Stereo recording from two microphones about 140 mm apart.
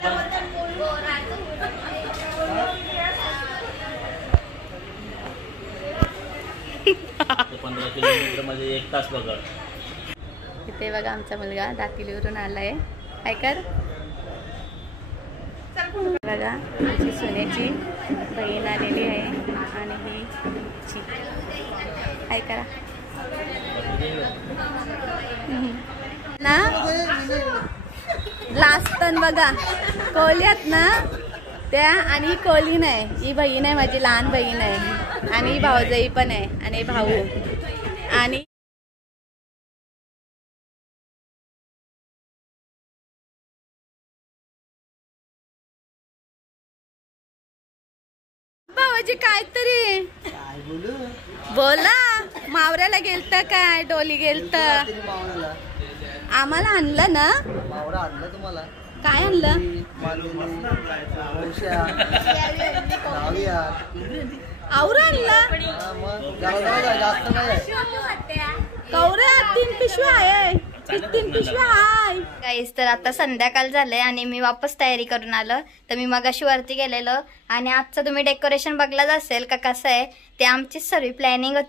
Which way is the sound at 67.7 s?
15° left (ahead or behind).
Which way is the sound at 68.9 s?
25° right (ahead or behind).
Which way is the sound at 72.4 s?
Centre (ahead or behind).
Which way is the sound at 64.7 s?
25° right (ahead or behind).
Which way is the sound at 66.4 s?
15° right (ahead or behind).